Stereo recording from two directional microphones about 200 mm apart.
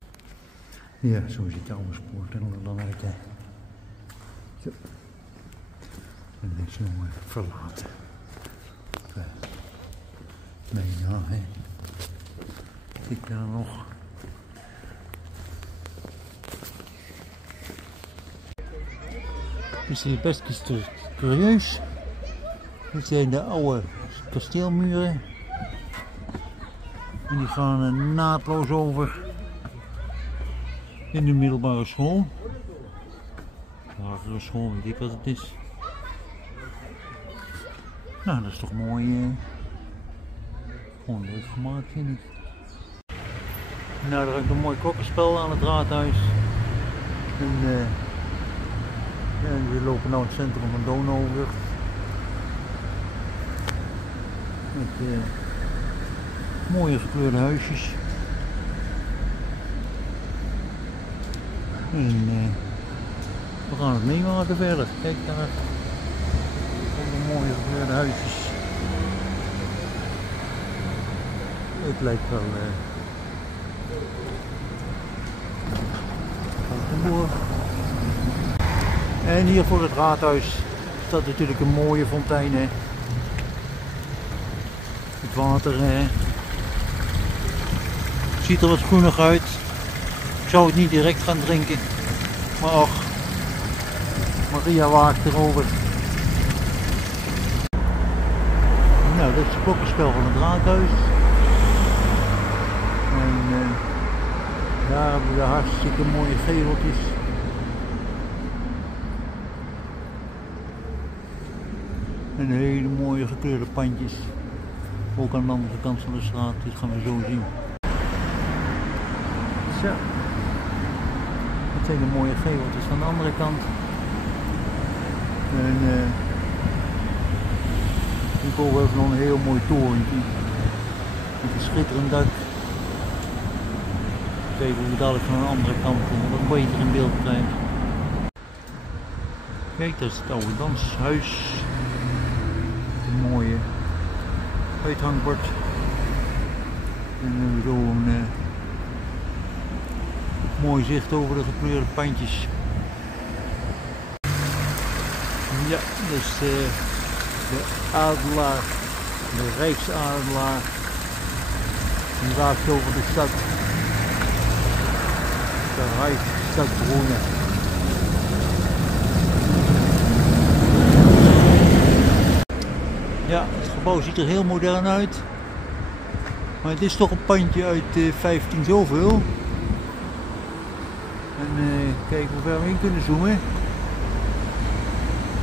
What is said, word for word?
Ja, zo ziet de oude spoortunnel er dan uit. Hè. Zo. En dit is nog verlaten. Nee, ja, hè. Ik daar nog. Het is hier best curieus. Dit zijn de oude kasteelmuren. En die gaan naadloos over in de middelbare school. Lagere school, weet ik wat het is. Nou, dat is toch mooi. Eh. Gewoon leuk gemaakt, vind ik. Nou, daar heb ik een mooi klokkenspel aan het raadhuis. En, uh, ja, we lopen nu het centrum van Donauweg. Met uh, mooie gekleurde huisjes. En uh, we gaan het meemaken verder. Kijk daar. Alle mooie gekleurde huisjes. Het lijkt wel uh, en hier voor het raadhuis staat natuurlijk een mooie fontein. Hè. Het water hè. Ziet er wat groenig uit. Ik zou het niet direct gaan drinken, maar ach, Maria waakt erover. Nou, dit is het klokkenspel van het raadhuis. En uh, daar hebben we hartstikke mooie geveltjes. En hele mooie gekleurde pandjes. Ook aan de andere kant van de straat, dit gaan we zo zien. Zo. Dit zijn de mooie geveltjes van de andere kant. En uh, hierboven hebben we nog een heel mooi torentje. Met een schitterend dak. Kijken hoe we dadelijk van de andere kant wat beter in beeld krijgen. Kijk, dat is het oude danshuis. Een mooie uithangbord. En dan hebben we zo een uh, mooi zicht over de gekleurde pandjes. Ja, dus uh, de adelaar, de rijksadelaar. Die waakt over de stad. De Rijksstadkrone. Ja, het gebouw ziet er heel modern uit. Maar het is toch een pandje uit uh, vijftien zoveel. En uh, kijken hoe ver we in kunnen zoomen.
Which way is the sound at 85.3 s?
5° left (ahead or behind).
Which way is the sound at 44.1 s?
5° left (ahead or behind).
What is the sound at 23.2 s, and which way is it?
Speech, 20° right (ahead or behind).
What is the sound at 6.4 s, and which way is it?
A man's voice, 5° left (ahead or behind).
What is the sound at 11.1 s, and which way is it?
Speech, 40° right (ahead or behind).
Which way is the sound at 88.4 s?
Centre (ahead or behind).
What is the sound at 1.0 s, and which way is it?
A man's voice, 5° left (ahead or behind).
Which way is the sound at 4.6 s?
Centre (ahead or behind).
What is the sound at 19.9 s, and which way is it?
Speech, 25° right (ahead or behind).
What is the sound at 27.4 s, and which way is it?
Speech, 15° right (ahead or behind).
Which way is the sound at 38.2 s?
5° right (ahead or behind).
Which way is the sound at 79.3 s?
10° left (ahead or behind).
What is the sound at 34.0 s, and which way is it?
Speech, 40° left (ahead or behind).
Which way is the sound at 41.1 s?
25° right (ahead or behind).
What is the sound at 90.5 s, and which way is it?
Speech, 5° left (ahead or behind).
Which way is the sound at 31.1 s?
35° left (ahead or behind).